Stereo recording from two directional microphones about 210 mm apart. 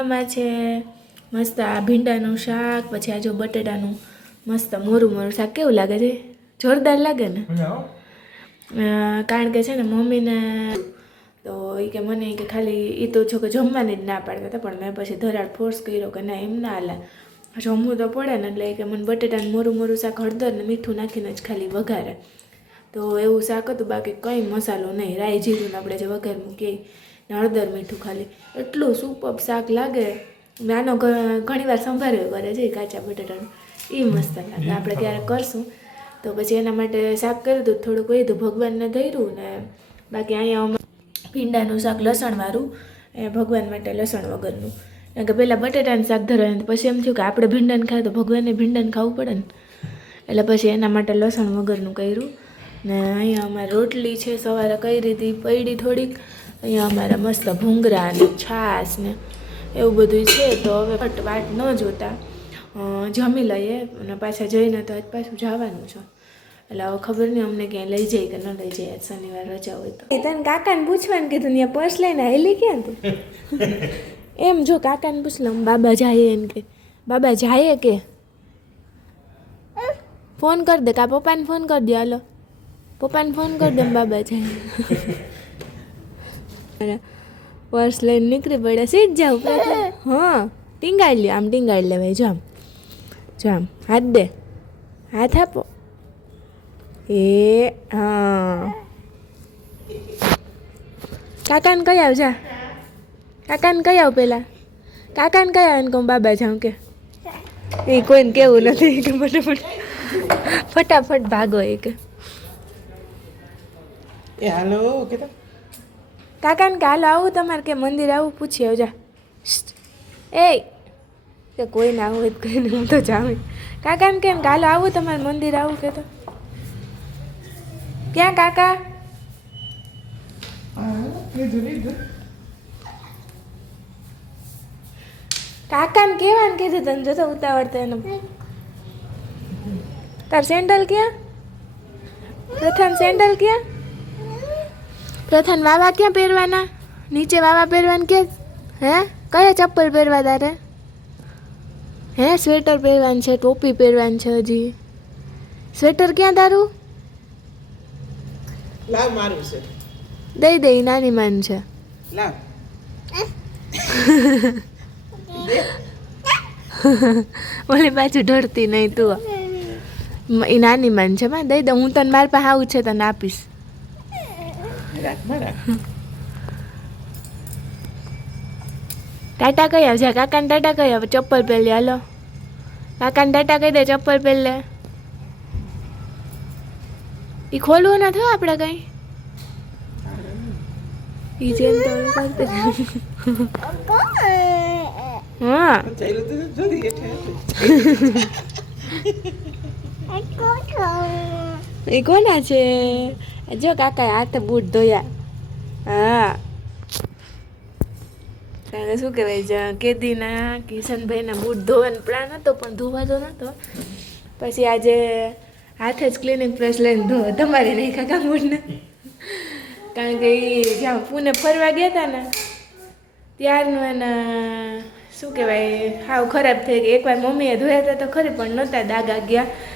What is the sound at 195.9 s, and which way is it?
A man's voice, 50° left (ahead or behind).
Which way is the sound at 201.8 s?
35° left (ahead or behind).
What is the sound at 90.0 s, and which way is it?
A woman's voice, 25° left (ahead or behind).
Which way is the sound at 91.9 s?
20° left (ahead or behind).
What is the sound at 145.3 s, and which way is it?
Speech, 20° left (ahead or behind).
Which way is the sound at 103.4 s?
10° left (ahead or behind).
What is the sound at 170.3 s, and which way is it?
A woman's voice, 15° left (ahead or behind).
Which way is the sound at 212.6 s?
20° left (ahead or behind).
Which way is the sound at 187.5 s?
Centre (ahead or behind).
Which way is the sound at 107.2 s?
25° left (ahead or behind).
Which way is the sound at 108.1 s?
Centre (ahead or behind).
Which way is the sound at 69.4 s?
5° left (ahead or behind).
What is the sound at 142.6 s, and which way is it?
Speech, 10° left (ahead or behind).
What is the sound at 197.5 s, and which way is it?
A child's voice, 15° left (ahead or behind).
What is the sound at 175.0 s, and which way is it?
Speech, 40° left (ahead or behind).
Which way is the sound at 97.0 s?
15° left (ahead or behind).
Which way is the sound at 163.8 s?
15° left (ahead or behind).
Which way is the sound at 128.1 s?
10° left (ahead or behind).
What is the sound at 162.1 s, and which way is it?
Speech, 50° left (ahead or behind).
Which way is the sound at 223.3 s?
5° left (ahead or behind).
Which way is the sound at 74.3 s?
25° left (ahead or behind).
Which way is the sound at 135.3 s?
10° left (ahead or behind).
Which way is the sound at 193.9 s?
45° left (ahead or behind).